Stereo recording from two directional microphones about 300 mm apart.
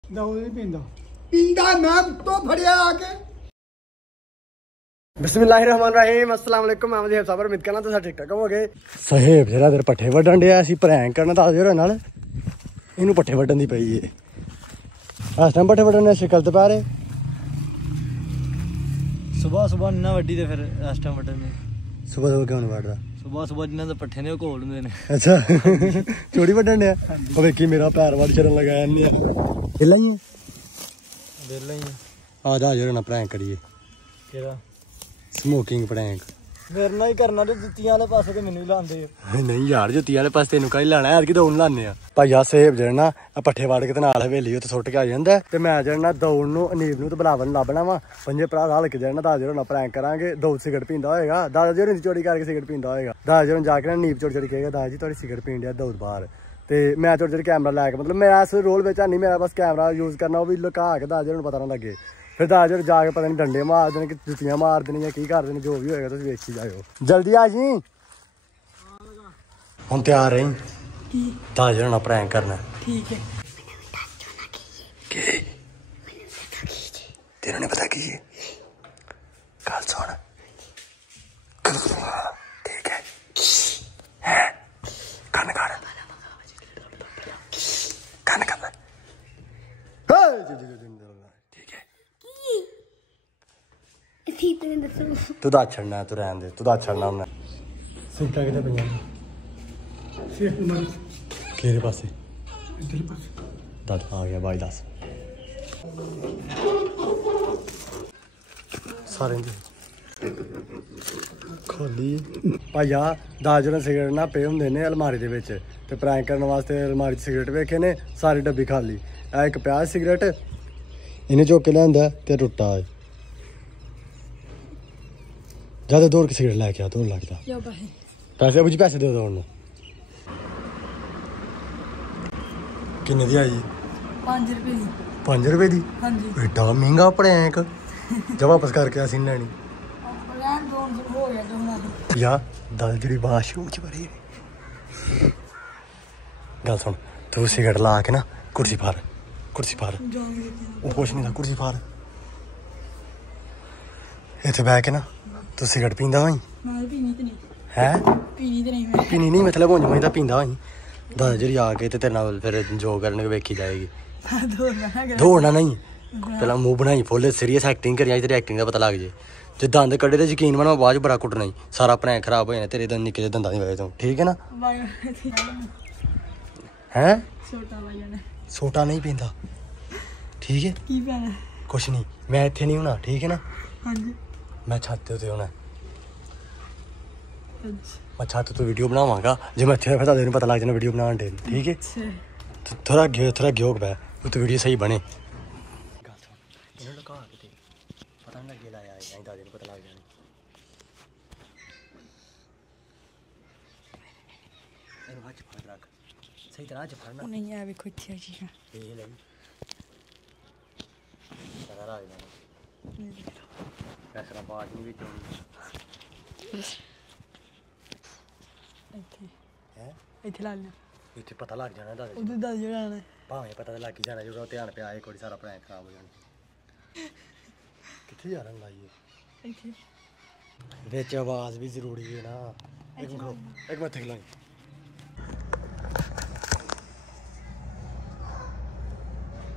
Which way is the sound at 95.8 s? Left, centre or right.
Centre.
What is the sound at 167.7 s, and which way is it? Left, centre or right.
Speech, centre.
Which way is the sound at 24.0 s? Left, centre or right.
Centre.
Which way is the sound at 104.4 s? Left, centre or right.
Right.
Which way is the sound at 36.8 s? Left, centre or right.
Left.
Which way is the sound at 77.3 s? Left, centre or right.
Centre.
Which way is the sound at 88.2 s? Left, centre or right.
Centre.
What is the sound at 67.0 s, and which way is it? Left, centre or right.
Speech, centre.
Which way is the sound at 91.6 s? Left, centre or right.
Centre.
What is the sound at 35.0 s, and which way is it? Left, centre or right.
Speech, centre.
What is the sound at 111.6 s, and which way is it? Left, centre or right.
A man's voice, centre.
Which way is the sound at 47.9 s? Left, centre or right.
Centre.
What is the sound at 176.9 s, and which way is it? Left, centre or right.
A woman's voice, centre.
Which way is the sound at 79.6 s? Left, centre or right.
Centre.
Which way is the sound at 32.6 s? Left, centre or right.
Centre.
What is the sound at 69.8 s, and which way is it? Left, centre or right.
Speech, centre.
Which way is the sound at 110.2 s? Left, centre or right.
Centre.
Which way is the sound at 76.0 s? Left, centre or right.
Left.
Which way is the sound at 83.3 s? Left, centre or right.
Left.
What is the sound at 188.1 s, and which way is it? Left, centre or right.
Speech, centre.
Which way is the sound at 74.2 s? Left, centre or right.
Left.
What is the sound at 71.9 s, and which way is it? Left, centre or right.
A man's voice, centre.